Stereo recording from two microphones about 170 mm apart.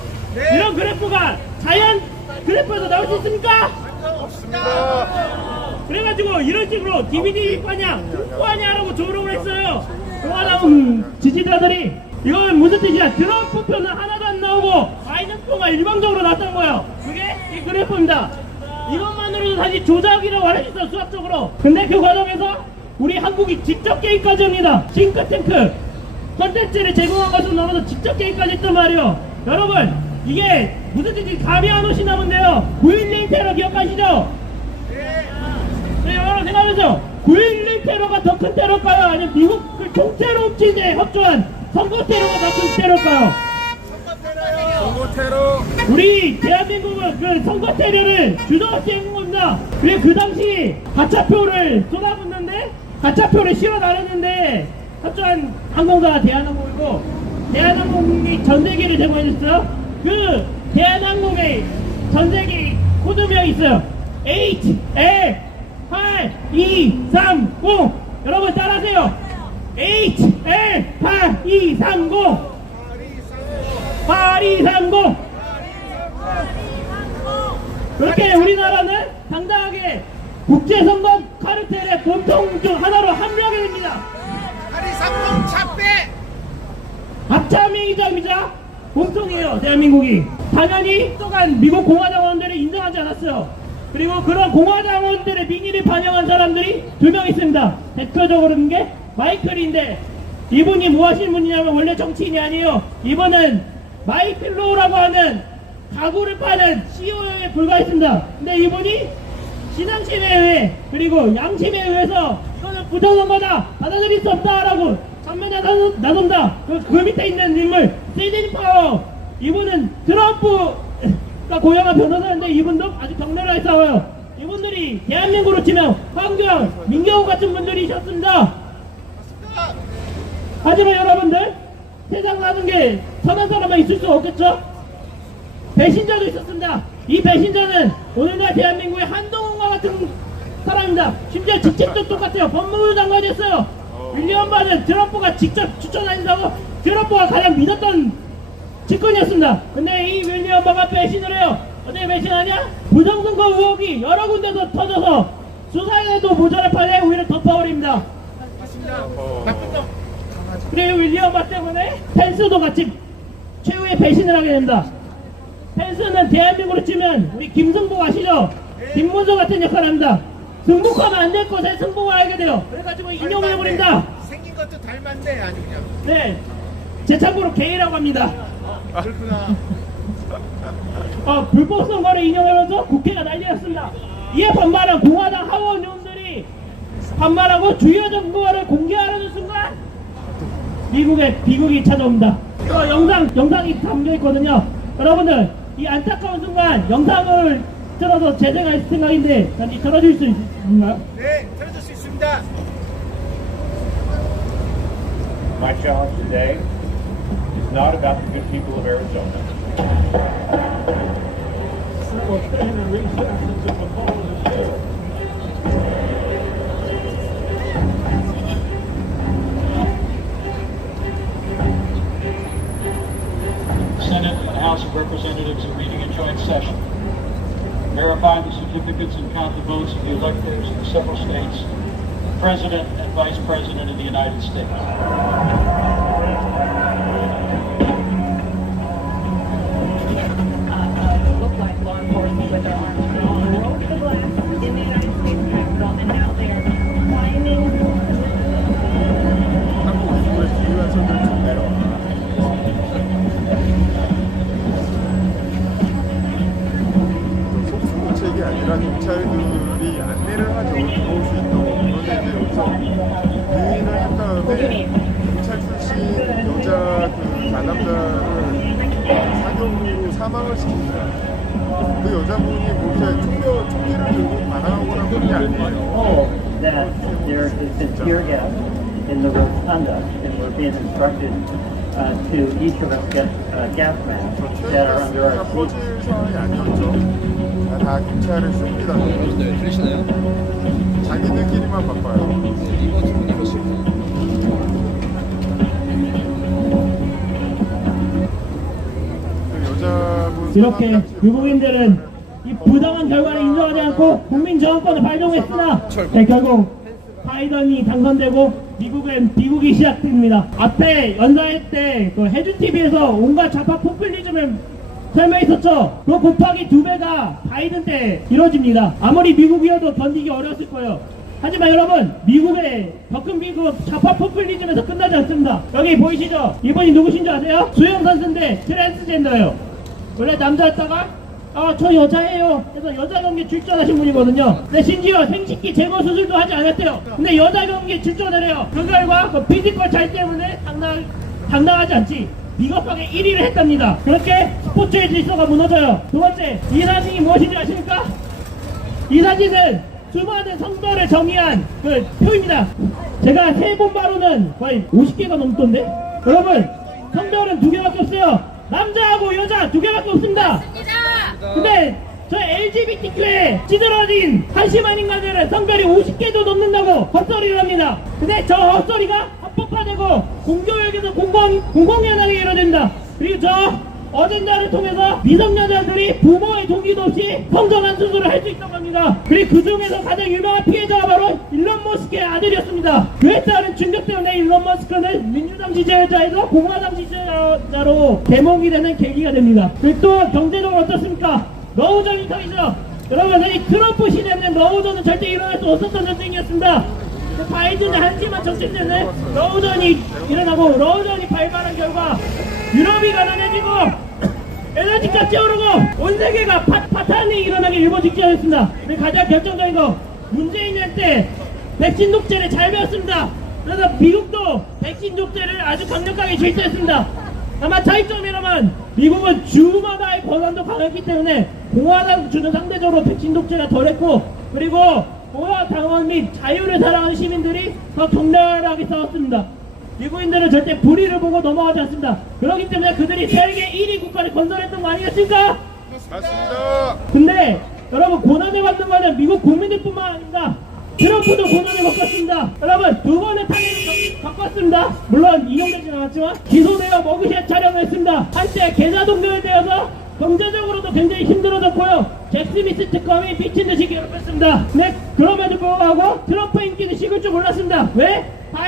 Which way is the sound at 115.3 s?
20° right (ahead or behind).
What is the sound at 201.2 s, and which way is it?
Vehicle, 90° right.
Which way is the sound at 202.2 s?
90° right.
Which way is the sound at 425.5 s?
35° right (ahead or behind).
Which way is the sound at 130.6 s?
35° right (ahead or behind).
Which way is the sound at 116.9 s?
35° right (ahead or behind).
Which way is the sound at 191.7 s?
35° right (ahead or behind).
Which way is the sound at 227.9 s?
35° right (ahead or behind).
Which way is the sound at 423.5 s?
40° right (ahead or behind).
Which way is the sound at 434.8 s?
40° right (ahead or behind).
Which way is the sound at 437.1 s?
35° right (ahead or behind).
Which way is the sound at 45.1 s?
10° right (ahead or behind).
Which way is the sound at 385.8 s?
40° right (ahead or behind).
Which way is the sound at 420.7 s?
40° right (ahead or behind).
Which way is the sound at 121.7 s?
35° right (ahead or behind).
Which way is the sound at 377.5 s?
40° right (ahead or behind).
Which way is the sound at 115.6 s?
35° right (ahead or behind).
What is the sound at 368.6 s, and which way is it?
A woman's voice, 35° right (ahead or behind).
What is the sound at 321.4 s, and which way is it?
A man's voice, 35° right (ahead or behind).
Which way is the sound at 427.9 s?
40° right (ahead or behind).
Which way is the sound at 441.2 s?
30° left (ahead or behind).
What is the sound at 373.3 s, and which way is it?
A man's voice, 45° right (ahead or behind).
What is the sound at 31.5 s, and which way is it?
A man's voice, 35° right (ahead or behind).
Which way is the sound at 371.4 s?
35° right (ahead or behind).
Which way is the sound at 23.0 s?
35° right (ahead or behind).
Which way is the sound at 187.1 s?
35° right (ahead or behind).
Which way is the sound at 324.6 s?
35° right (ahead or behind).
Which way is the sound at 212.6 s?
35° right (ahead or behind).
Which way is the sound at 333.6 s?
40° right (ahead or behind).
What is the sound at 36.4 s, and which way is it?
A man's voice, 35° right (ahead or behind).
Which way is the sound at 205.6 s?
40° right (ahead or behind).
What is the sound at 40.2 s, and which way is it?
A man's voice, 35° right (ahead or behind).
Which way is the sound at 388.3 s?
35° right (ahead or behind).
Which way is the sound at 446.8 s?
40° right (ahead or behind).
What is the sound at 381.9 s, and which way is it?
A woman's voice, 40° right (ahead or behind).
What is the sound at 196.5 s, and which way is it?
Speech, 35° right (ahead or behind).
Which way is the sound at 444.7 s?
35° right (ahead or behind).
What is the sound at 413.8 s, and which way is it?
A man's voice, 40° right (ahead or behind).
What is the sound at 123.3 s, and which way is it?
A man's voice, 30° right (ahead or behind).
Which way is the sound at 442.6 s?
40° right (ahead or behind).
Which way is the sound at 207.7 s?
35° right (ahead or behind).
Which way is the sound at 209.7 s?
35° right (ahead or behind).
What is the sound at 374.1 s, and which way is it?
A woman's voice, 35° right (ahead or behind).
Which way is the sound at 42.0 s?
40° left (ahead or behind).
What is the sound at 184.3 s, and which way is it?
A man's voice, 45° right (ahead or behind).